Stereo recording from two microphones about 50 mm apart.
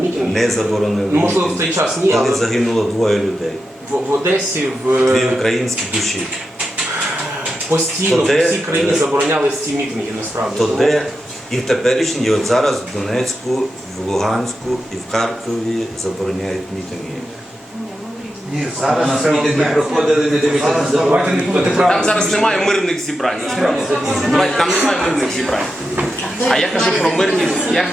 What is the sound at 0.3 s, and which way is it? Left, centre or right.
Speech, centre.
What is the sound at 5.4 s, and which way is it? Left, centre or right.
Speech, centre.